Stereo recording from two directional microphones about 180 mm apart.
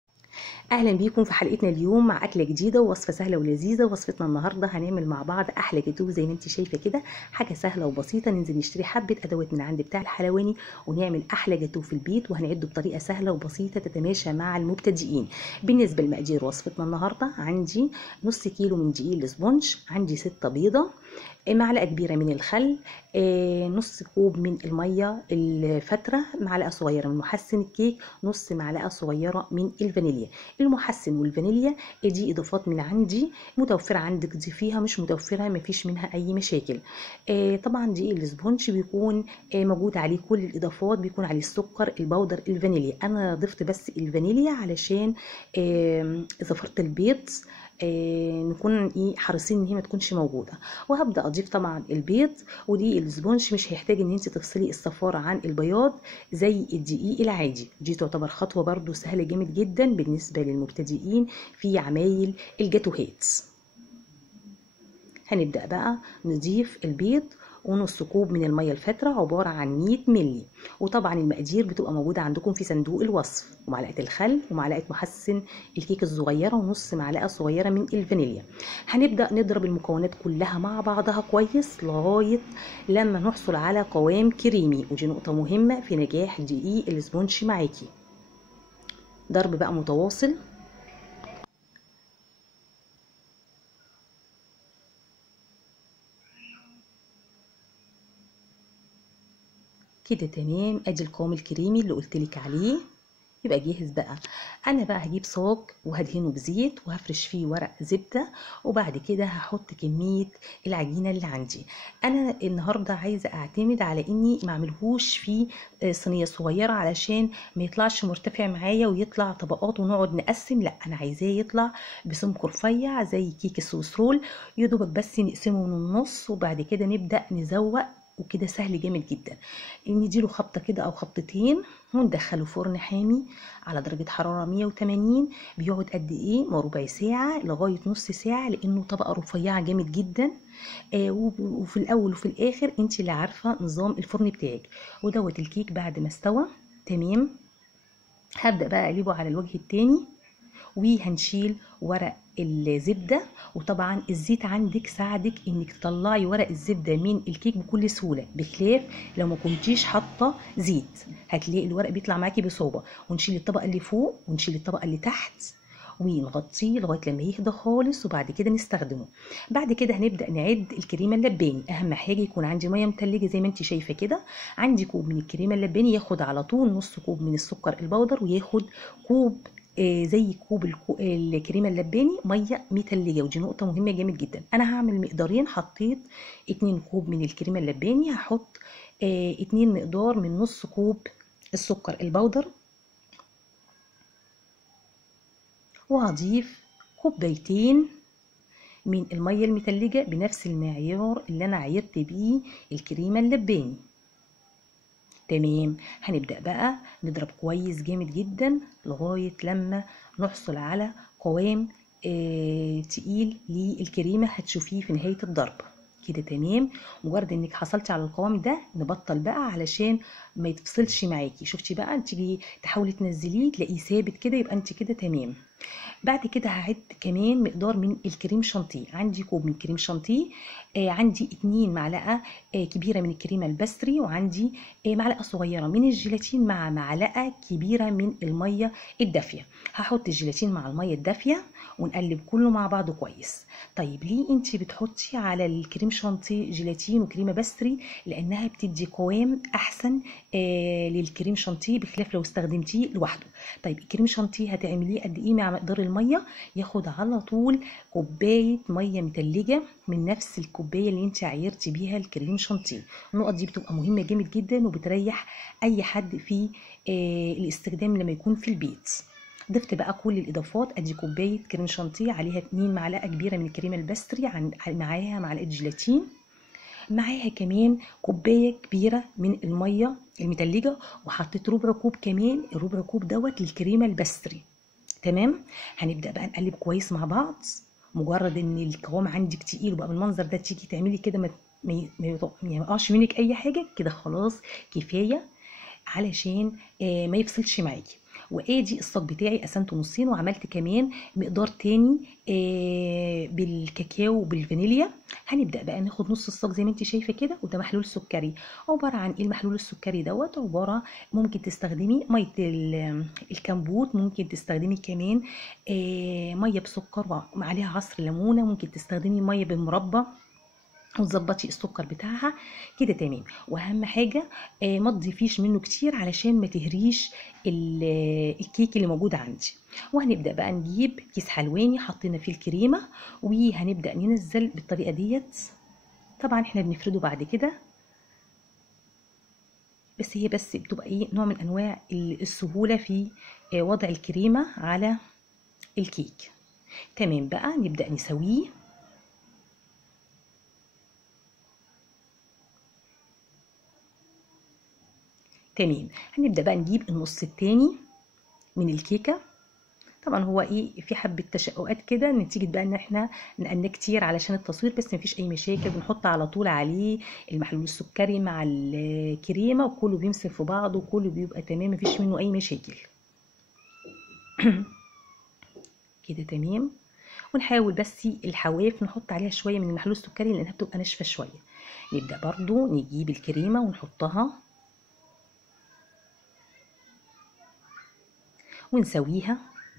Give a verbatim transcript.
اهلا بيكم في حلقتنا اليوم مع اكله جديده ووصفه سهله ولذيذه. وصفتنا النهارده هنعمل مع بعض احلى جاتوه زي ما انت شايفه كده، حاجه سهله وبسيطه. ننزل نشتري حبه ادوات من عند بتاع الحلواني ونعمل احلى جاتوه في البيت، وهنعده بطريقه سهله وبسيطه تتماشى مع المبتدئين. بالنسبه لمقادير وصفتنا النهارده، عندي نص كيلو من دقيق الاسبونج، عندي ستة بيضه، معلقه كبيره من الخل، نص كوب من الميه الفتره، معلقه صغيره من محسن الكيك، نص معلقه صغيره من الفانيليا. المحسن والفانيليا دي اضافات من عندي، متوفره عندك ضيفيها، مش متوفره مفيش منها اي مشاكل. طبعا دقيق الاسبونج بيكون موجود عليه كل الاضافات، بيكون عليه السكر، البودر، الفانيليا. انا ضفت بس الفانيليا علشان زفرت البيض آه نكون ايه حريصين ان هي ما تكونش موجوده. وهبدا اضيف طبعا البيض. ودي الاسبونج مش هيحتاج ان انت تفصلي الصفاره عن البياض زي الدقيق العادي، دي تعتبر خطوه برده سهله جامد جدا بالنسبه للمبتدئين في عمايل الجاتوهات. هنبدا بقى نضيف البيض ونص كوب من الميه الفتره عباره عن مية مللي، وطبعا المقادير بتبقى موجوده عندكم في صندوق الوصف. ومعلقه الخل ومعلقه محسن الكيك الصغيره ونص معلقه صغيره من الفانيليا. هنبدا نضرب المكونات كلها مع بعضها كويس لغايه لما نحصل على قوام كريمي، ودي نقطه مهمه في نجاح دقيق الاسبونج معاكي. ضرب بقى متواصل. كده تمام، ادي القوام الكريمي اللي قلتلك عليه، يبقى جاهز بقى. انا بقى هجيب صاج وهدهنه بزيت وهفرش فيه ورق زبده، وبعد كده هحط كميه العجينه اللي عندي. انا النهارده عايزه اعتمد على اني ما اعملهوش في صينيه صغيره علشان ما يطلعش مرتفع معايا ويطلع طبقات ونقعد نقسم، لا انا عايزاه يطلع بسمك رفيع زي كيك السويس رول، يا دوبك بس نقسمه من النص وبعد كده نبدا نزوق، وكده سهل جامد جدا. نديله خبطه كده او خبطتين وندخله فرن حامي على درجه حراره مية وتمانين. بيقعد قد ايه؟ من ربع ساعه لغايه نص ساعه، لانه طبقه رفيعه جامد جدا. آه وفي الاول وفي الاخر انت اللي عارفه نظام الفرن بتاعك. ودوت الكيك بعد ما استوى تمام، هبدا بقى اقلبه على الوجه التاني، وهنشيل ورق الزبده. وطبعا الزيت عندك ساعدك انك تطلعي ورق الزبده من الكيك بكل سهوله، بخلاف لو ما كنتيش حاطه زيت هتلاقي الورق بيطلع معاكي بصعوبه. ونشيل الطبقه اللي فوق ونشيل الطبقه اللي تحت ونغطيه لغايه لما يهدى خالص، وبعد كده نستخدمه. بعد كده هنبدا نعد الكريمه اللباني. اهم حاجه يكون عندي ميه متلجه زي ما انت شايفه كده. عندي كوب من الكريمه اللباني ياخد على طول نص كوب من السكر البودر، وياخد كوب آه زي كوب الكريمه اللباني ميه متلجه، ودي نقطه مهمه جامد جدا. انا هعمل مقدارين، حطيت اتنين كوب من الكريمه اللباني، هحط آه اتنين مقدار من نص كوب السكر البودر، وهضيف كوبايتين من المية المتلجة بنفس المعيار اللي انا عيرت بيه الكريمة اللباني. تمام، هنبدأ بقى نضرب كويس جامد جدا لغاية لما نحصل على قوام آه تقيل للكريمة، هتشوفيه في نهاية الضرب كده. تمام، مجرد انك حصلتي على القوام ده نبطل بقى علشان ما يتفصلش معاكي. شفتي بقى، تيجي تحاولي تنزليه تلاقيه ثابت كده، يبقى انت كده تمام. بعد كده هعد كمان مقدار من الكريم شانتيه. عندي كوب من كريم شانتيه، آه عندي اتنين معلقه آه كبيره من الكريمه البستري، وعندي آه معلقه صغيره من الجيلاتين مع معلقه كبيره من الميه الدافيه. هحط الجيلاتين مع الميه الدافيه ونقلب كله مع بعضه كويس. طيب ليه انت بتحطي على الكريم شانتيه جيلاتين وكريمه بستري؟ لانها بتدي قوام احسن آه للكريم شانتيه بخلاف لو استخدمتيه لوحده. طيب الكريم شانتيه هتعمليه قد ايه مع مقدار الميه؟ ياخد على طول كوبايه ميه متلجه من نفس الكوبايه اللي انت عايرتي بيها الكريم شانتيه. النقط دي بتبقى مهمه جامد جدا وبتريح اي حد في آه الاستخدام لما يكون في البيت. ضفت بقى كل الاضافات. ادي كوبايه كريم شانتيه عليها اتنين معلقه كبيره من الكريمه البستري، معاها معلقه جيلاتين، معاها كمان كوبايه كبيره من الميه المتلجه، وحطيت ربع كوب كمان، الربع كوب دوت للكريمه البستري. تمام، هنبدا بقى نقلب كويس مع بعض. مجرد ان القوام عندك تقيل وبقى بالمنظر ده تيجي تعملي كده ما ما يقعش منك اي حاجه كده، خلاص كفايه علشان آه ما يفصلش معاكي. وادي الصاج بتاعي قسمته نصين، وعملت كمان مقدار تاني آه بالكاكاو وبالفانيليا. هنبدا بقى ناخد نص الصاج زي ما انت شايفه كده، وده محلول سكري. عباره عن ايه المحلول السكري دوت؟ عباره ممكن تستخدمي ميه الكمبوت، ممكن تستخدمي كمان آه ميه بسكر وعليها عصر ليمونه، ممكن تستخدمي ميه بالمربى وتظبطي السكر بتاعها كده. تمام، واهم حاجه آه ما تضيفيش منه كتير علشان ما تهريش الكيك اللي موجود عندي. وهنبدا بقى نجيب كيس حلواني حطينا فيه الكريمه، وهنبدا ننزل بالطريقه ديت. طبعا احنا بنفرده بعد كده، بس هي بس بتبقى ايه نوع من انواع السهوله في آه وضع الكريمه على الكيك. تمام، بقى نبدا نسويه. تمام، هنبدا بقى نجيب النص التاني من الكيكه. طبعا هو ايه في حبه تشققات كده نتيجه بقى ان احنا نقلنا كتير علشان التصوير، بس مفيش اي مشاكل. بنحط على طول عليه المحلول السكري مع الكريمه، وكله بيمسك في بعضه وكله بيبقى تمام، مفيش منه اي مشاكل. كده تمام. ونحاول بس الحواف نحط عليها شويه من المحلول السكري لانها بتبقى ناشفه شويه. نبدا برضو نجيب الكريمه ونحطها ونسويها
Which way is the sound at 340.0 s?
10° left (ahead or behind).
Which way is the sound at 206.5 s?
15° left (ahead or behind).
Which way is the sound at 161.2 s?
15° left (ahead or behind).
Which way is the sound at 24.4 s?
15° left (ahead or behind).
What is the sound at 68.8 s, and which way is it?
A woman's voice, 20° left (ahead or behind).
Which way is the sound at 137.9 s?
15° left (ahead or behind).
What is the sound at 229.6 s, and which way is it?
A woman's voice, 10° left (ahead or behind).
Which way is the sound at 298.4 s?
10° left (ahead or behind).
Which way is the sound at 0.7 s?
20° left (ahead or behind).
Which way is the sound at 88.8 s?
20° left (ahead or behind).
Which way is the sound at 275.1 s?
15° left (ahead or behind).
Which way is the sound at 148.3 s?
20° left (ahead or behind).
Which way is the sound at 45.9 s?
15° left (ahead or behind).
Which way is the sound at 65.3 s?
15° left (ahead or behind).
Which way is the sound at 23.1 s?
15° left (ahead or behind).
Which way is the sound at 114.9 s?
15° left (ahead or behind).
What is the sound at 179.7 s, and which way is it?
Speech, 15° left (ahead or behind).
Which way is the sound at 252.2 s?
10° left (ahead or behind).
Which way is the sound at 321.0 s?
10° left (ahead or behind).